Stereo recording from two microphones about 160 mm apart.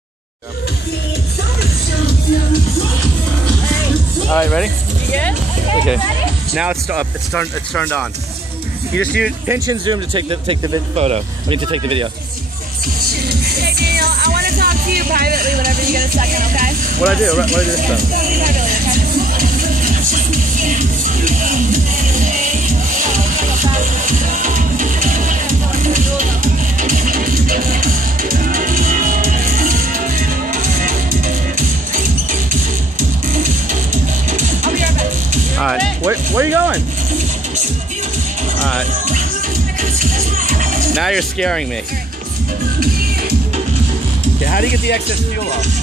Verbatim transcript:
All right, ready? You good? Okay. okay. Ready? Now it's up. It's turned. It's turned on. You just use pinch and zoom to take the take the photo. I mean to take the video. Okay, Daniel. I want to talk to you privately whenever you get a second. Okay? What I do? What I do this time? Privately. All right, where, where are you going? All right. Now you're scaring me. Okay, how do you get the excess fuel off?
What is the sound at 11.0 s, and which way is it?
Speech, 40° right (ahead or behind).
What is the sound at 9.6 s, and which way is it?
Speech, 25° right (ahead or behind).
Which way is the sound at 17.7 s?
60° right (ahead or behind).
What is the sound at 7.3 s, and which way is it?
Speech, 5° left (ahead or behind).